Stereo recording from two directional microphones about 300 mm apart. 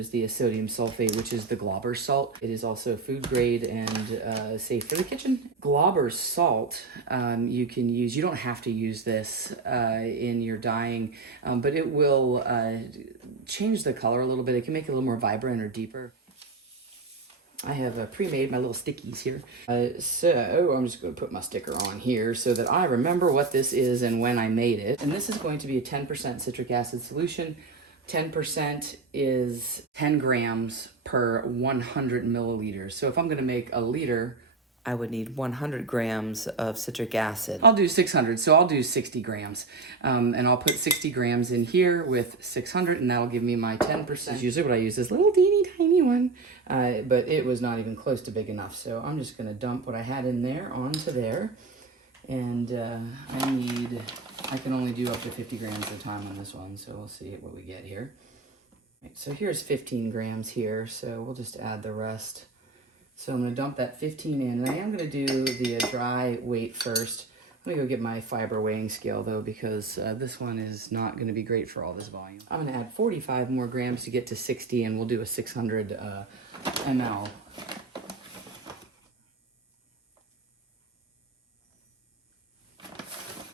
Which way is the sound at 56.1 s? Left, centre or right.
Right.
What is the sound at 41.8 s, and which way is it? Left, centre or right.
Speech, right.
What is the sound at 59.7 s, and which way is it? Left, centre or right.
Speech, right.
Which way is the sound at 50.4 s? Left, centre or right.
Centre.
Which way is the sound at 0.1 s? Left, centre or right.
Right.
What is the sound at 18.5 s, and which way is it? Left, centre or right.
Speech, right.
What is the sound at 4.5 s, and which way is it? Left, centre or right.
Speech, right.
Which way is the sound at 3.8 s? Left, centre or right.
Centre.